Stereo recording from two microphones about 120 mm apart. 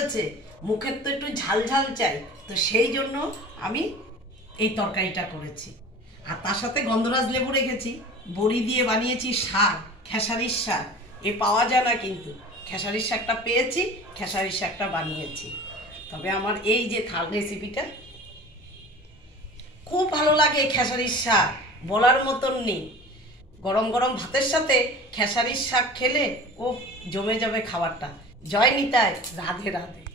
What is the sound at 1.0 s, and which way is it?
Speech, 35° left (ahead or behind).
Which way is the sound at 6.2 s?
45° left (ahead or behind).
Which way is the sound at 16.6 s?
45° left (ahead or behind).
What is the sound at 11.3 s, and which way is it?
Speech, 45° left (ahead or behind).